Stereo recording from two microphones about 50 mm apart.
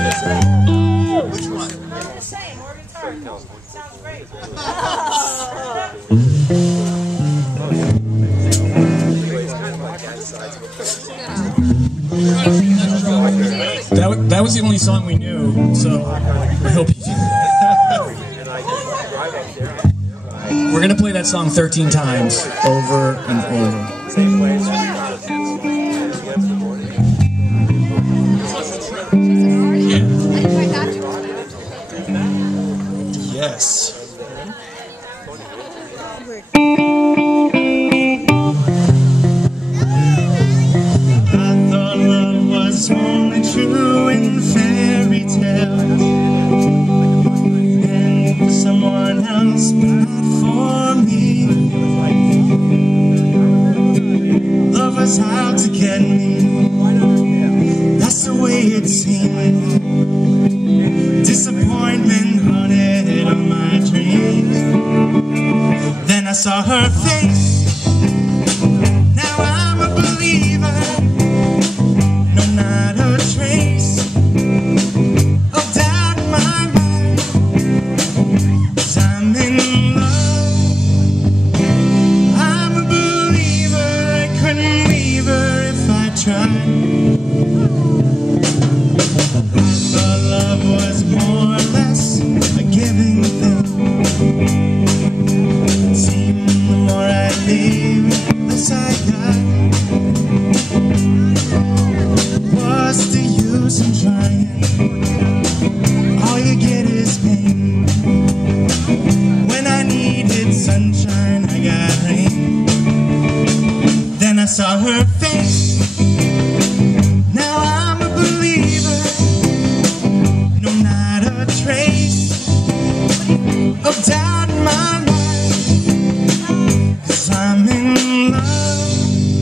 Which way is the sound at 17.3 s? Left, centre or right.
Centre.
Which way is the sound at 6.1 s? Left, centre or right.
Centre.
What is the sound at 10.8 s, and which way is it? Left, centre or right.
Music, centre.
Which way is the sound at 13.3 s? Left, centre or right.
Centre.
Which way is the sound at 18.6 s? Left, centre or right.
Right.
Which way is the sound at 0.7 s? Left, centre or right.
Centre.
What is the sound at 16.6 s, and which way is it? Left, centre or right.
Music, centre.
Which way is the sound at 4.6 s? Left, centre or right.
Centre.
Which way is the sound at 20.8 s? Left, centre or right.
Centre.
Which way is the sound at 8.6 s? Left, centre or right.
Centre.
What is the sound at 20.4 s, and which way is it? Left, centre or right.
Music, centre.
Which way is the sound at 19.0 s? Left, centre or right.
Right.